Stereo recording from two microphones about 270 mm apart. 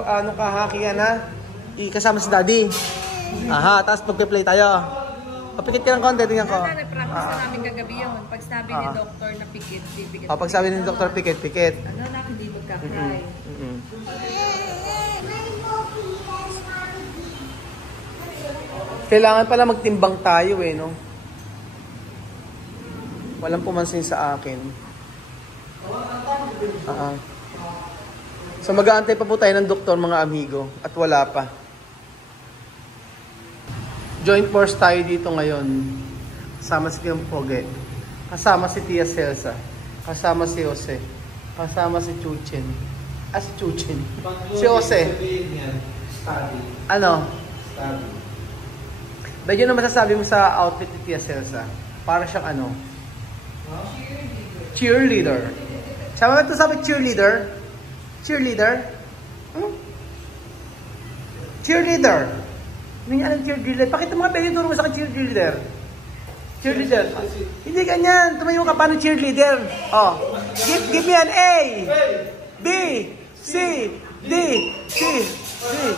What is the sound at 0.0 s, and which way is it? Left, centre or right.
A man's voice, centre.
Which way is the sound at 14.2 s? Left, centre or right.
Left.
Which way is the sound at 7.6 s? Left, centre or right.
Left.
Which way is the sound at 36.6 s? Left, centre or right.
Centre.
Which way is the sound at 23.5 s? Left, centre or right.
Centre.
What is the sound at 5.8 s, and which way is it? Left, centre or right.
A man's voice, centre.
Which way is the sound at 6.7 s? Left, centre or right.
Left.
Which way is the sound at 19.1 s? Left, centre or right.
Centre.